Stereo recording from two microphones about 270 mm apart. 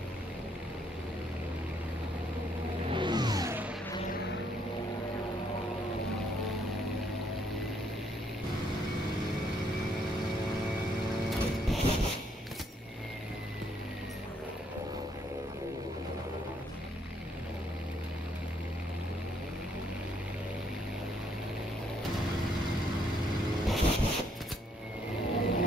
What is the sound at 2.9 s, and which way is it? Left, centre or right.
Music, centre.